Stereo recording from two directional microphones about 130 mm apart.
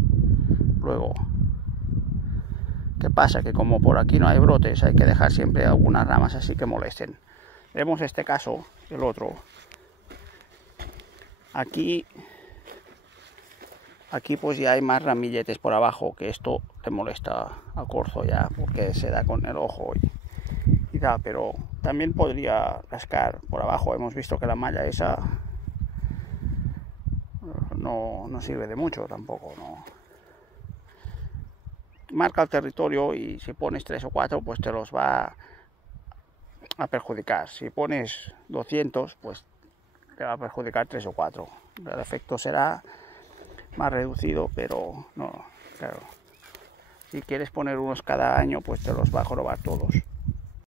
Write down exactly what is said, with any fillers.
Luego, ¿qué pasa? Que como por aquí no hay brotes, hay que dejar siempre algunas ramas así que molesten. Vemos este caso, el otro. Aquí, aquí pues ya hay más ramilletes por abajo, que esto te molesta al corzo ya, porque se da con el ojo y, y da, pero también podría rascar por abajo. Hemos visto que la malla esa no, no sirve de mucho tampoco, ¿no? Marca el territorio y si pones tres o cuatro, pues te los va a perjudicar. Si pones doscientos, pues te va a perjudicar tres o cuatro. El efecto será más reducido, pero no, claro. Si quieres poner unos cada año, pues te los va a jorobar todos.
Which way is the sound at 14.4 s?
30° left (ahead or behind).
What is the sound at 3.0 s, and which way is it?
Speech, 30° left (ahead or behind).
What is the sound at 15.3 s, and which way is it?
Speech, 55° left (ahead or behind).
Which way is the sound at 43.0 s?
20° left (ahead or behind).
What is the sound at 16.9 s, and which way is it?
Speech, 50° left (ahead or behind).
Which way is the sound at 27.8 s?
30° left (ahead or behind).